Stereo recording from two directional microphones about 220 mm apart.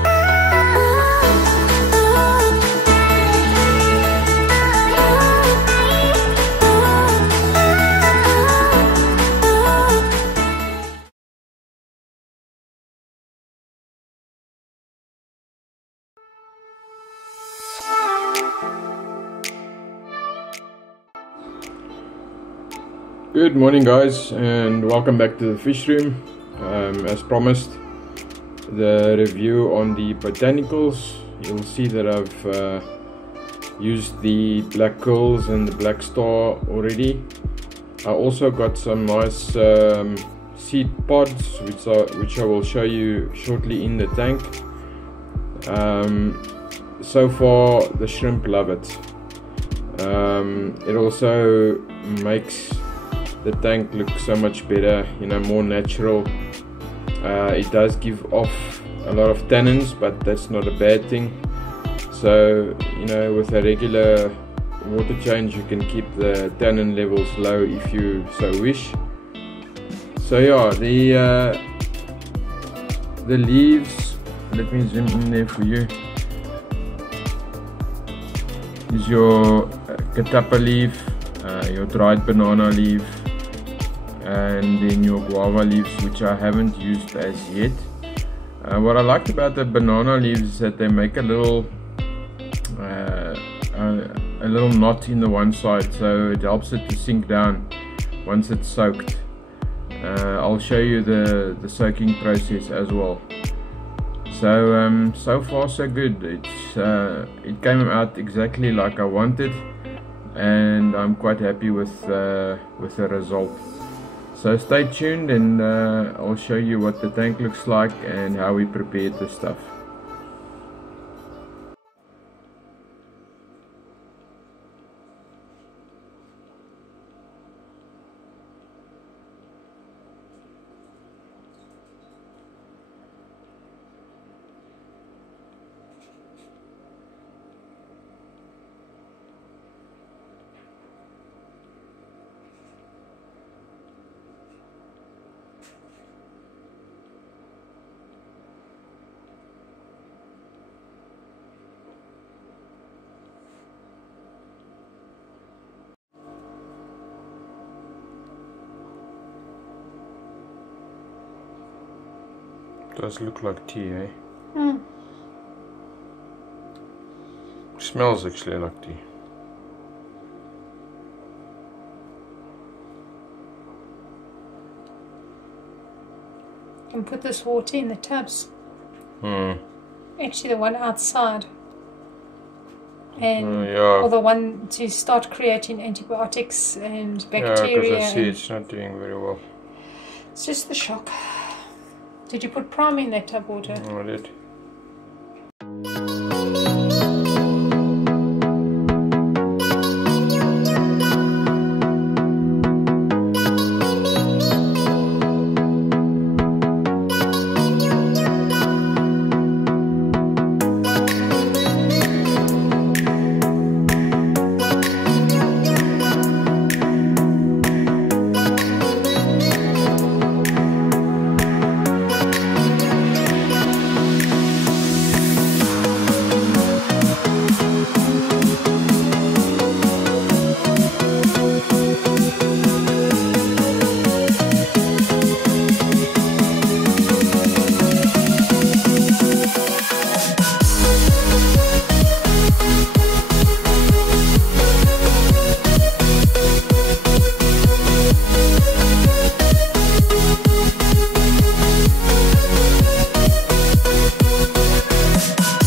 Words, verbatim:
Good morning guys, and welcome back to the fish room. Um, as promised, the review on the botanicals. You'll see that I've uh, used the black curls and the black star already. I also got some nice um, seed pods which I, which I will show you shortly in the tank. Um, so far the shrimp love it. Um, it also makes the tank looks so much better, you know, more natural. Uh, it does give off a lot of tannins, but that's not a bad thing. So, you know, with a regular water change you can keep the tannin levels low if you so wish. So yeah, the uh, the leaves, let me zoom in there for you, is your catappa leaf, uh, your dried banana leaf, and then your guava leaves, which I haven't used as yet. Uh, what I like about the banana leaves is that they make a little uh, a, a little knot in the one side, so it helps it to sink down once it's soaked. Uh, I'll show you the the soaking process as well. So um, so far so good. It's uh, it came out exactly like I wanted, and I'm quite happy with uh, with the result. So stay tuned, and uh, I'll show you what the tank looks like and how we prepared the stuff. Does look like tea, eh? Mm. Smells actually like tea. And put this water in the tubs. Hmm. Actually, the one outside, and uh, yeah. or the one to start creating antibiotics and bacteria. Yeah, because I see it's not doing very well. It's just the shock. Did you put primer in that tub water? Oh, I did.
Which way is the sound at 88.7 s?
5° left (ahead or behind).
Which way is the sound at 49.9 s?
5° left (ahead or behind).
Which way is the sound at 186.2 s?
30° left (ahead or behind).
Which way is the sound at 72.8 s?
5° left (ahead or behind).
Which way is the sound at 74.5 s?
Centre (ahead or behind).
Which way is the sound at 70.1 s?
5° left (ahead or behind).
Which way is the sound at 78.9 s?
5° left (ahead or behind).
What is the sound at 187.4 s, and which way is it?
Speech, 5° left (ahead or behind).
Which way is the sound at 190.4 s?
35° left (ahead or behind).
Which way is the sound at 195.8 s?
Centre (ahead or behind).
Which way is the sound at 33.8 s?
5° left (ahead or behind).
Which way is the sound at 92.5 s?
5° left (ahead or behind).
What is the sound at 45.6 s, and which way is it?
Speech, 5° left (ahead or behind).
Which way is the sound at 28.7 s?
5° left (ahead or behind).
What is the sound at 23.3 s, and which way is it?
Speech, 5° left (ahead or behind).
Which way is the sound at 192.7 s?
30° left (ahead or behind).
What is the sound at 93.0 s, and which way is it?
Speech, 5° left (ahead or behind).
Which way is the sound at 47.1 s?
5° left (ahead or behind).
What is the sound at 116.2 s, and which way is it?
Speech, 10° left (ahead or behind).